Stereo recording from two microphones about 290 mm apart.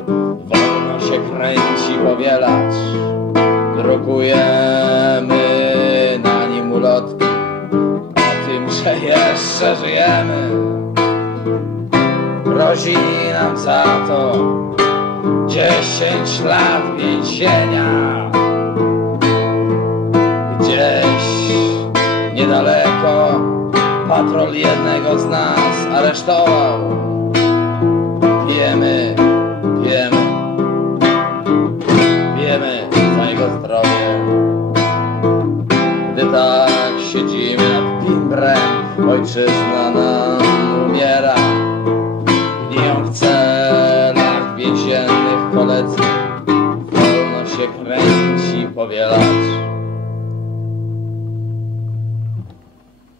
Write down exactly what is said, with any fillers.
Wolno się kręci powielacz, drukujemy na nim ulotki o tym, że jeszcze żyjemy. Grozi nam za to dziesięć lat więzienia. Gdzieś niedaleko patrol jednego z nas aresztował. Pijemy, pijemy, pijemy za jego zdrowie. Gdy tak siedzimy nad timbrem, ojczyzna nam umiera. Gniją w celach więziennych koledzy, wolno się kręci powielacz.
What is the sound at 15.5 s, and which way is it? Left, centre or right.
Music, centre.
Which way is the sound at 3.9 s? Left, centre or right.
Centre.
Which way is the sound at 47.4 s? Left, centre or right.
Centre.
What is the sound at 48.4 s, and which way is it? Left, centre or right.
Guitar, centre.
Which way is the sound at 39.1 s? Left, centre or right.
Centre.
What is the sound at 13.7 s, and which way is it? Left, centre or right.
Music, centre.